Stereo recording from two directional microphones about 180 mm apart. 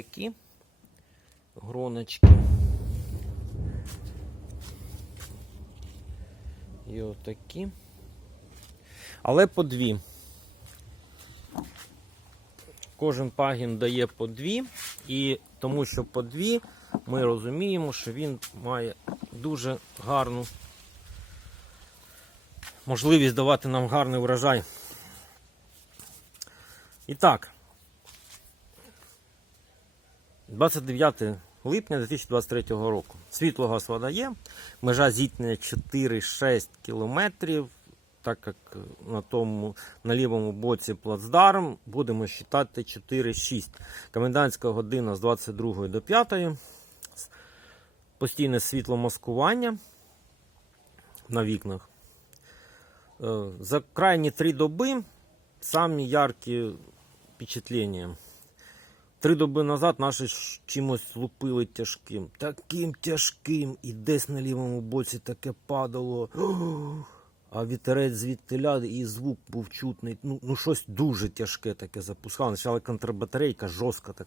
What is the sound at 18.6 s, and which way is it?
Speech, 15° right (ahead or behind).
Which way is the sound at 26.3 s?
15° right (ahead or behind).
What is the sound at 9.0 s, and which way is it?
Speech, 5° right (ahead or behind).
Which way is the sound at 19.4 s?
Centre (ahead or behind).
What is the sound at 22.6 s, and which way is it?
A man's voice, 5° right (ahead or behind).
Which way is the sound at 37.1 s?
20° right (ahead or behind).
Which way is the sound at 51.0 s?
20° right (ahead or behind).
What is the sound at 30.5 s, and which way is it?
Speech, 5° right (ahead or behind).